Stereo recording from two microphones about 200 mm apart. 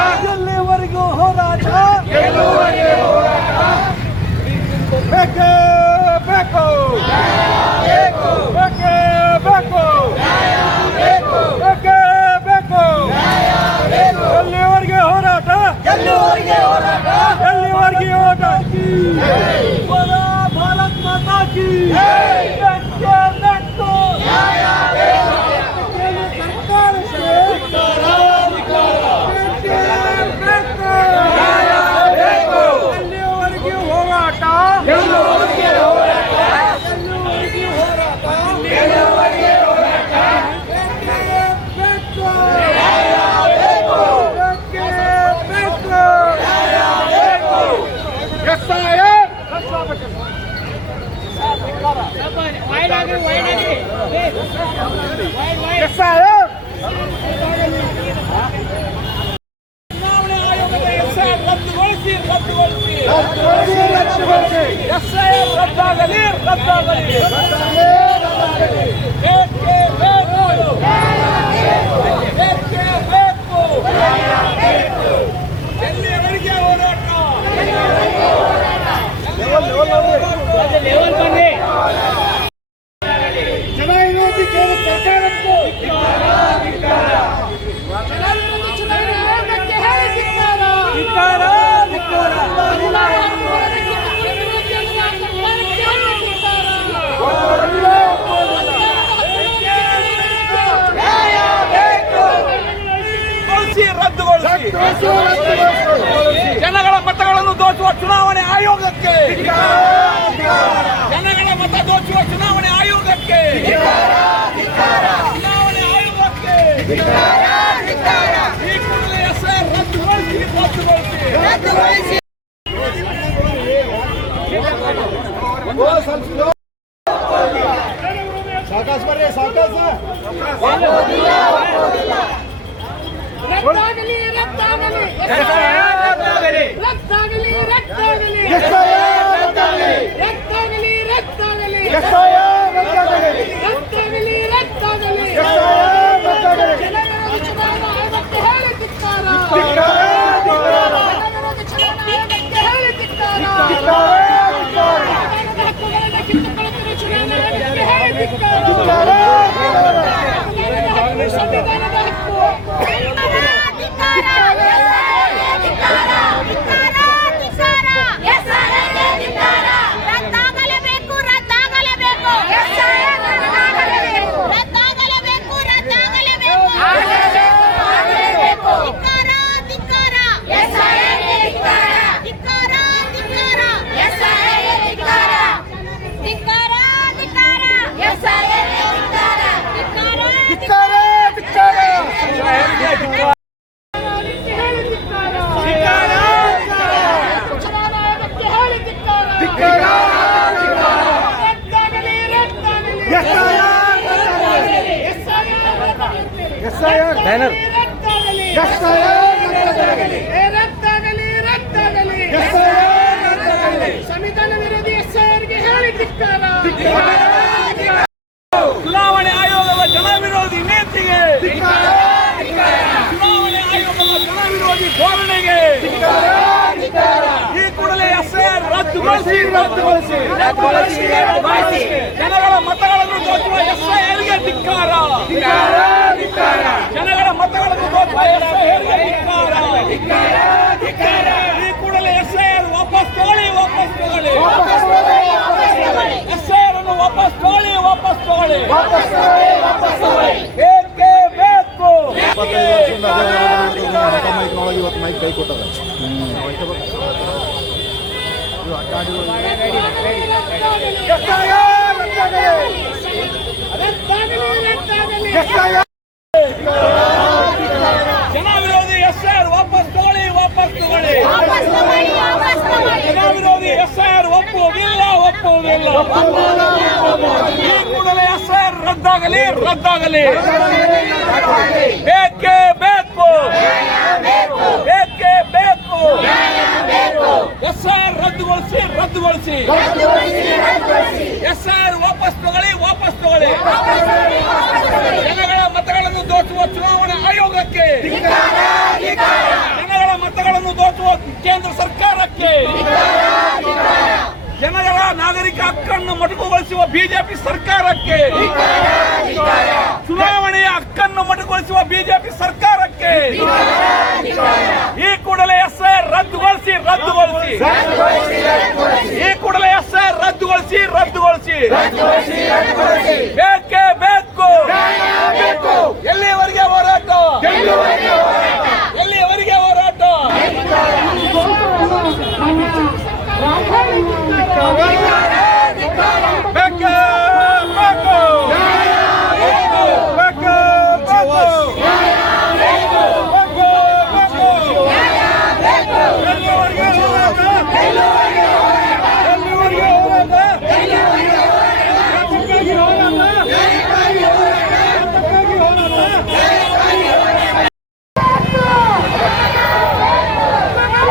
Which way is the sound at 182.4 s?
65° left (ahead or behind).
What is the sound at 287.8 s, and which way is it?
Vehicle, 30° left (ahead or behind).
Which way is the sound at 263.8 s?
35° left (ahead or behind).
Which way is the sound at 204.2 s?
30° left (ahead or behind).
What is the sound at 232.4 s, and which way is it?
Vehicle, 15° right (ahead or behind).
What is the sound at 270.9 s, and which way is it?
Chatter, 50° left (ahead or behind).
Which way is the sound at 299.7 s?
40° left (ahead or behind).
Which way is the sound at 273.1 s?
40° left (ahead or behind).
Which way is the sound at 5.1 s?
15° left (ahead or behind).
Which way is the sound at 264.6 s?
40° left (ahead or behind).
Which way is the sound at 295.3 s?
55° left (ahead or behind).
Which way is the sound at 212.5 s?
45° left (ahead or behind).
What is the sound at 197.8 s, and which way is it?
Vehicle, 25° left (ahead or behind).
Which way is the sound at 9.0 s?
5° left (ahead or behind).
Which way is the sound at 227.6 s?
15° left (ahead or behind).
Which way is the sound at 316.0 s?
10° left (ahead or behind).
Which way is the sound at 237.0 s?
10° left (ahead or behind).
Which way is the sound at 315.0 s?
10° left (ahead or behind).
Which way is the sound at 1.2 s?
15° left (ahead or behind).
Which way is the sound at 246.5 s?
30° left (ahead or behind).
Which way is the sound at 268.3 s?
35° left (ahead or behind).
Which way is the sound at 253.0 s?
25° left (ahead or behind).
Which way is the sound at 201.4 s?
35° left (ahead or behind).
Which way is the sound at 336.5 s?
Centre (ahead or behind).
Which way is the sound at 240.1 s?
40° left (ahead or behind).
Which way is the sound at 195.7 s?
5° left (ahead or behind).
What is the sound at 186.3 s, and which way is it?
Vehicle, 25° left (ahead or behind).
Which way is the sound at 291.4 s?
50° left (ahead or behind).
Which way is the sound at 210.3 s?
45° left (ahead or behind).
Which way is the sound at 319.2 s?
5° left (ahead or behind).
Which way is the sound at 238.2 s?
20° left (ahead or behind).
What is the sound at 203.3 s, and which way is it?
Chatter, 15° left (ahead or behind).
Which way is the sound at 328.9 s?
30° left (ahead or behind).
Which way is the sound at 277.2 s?
25° left (ahead or behind).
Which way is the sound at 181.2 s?
30° left (ahead or behind).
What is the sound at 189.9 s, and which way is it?
Run, 25° right (ahead or behind).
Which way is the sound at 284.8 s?
10° left (ahead or behind).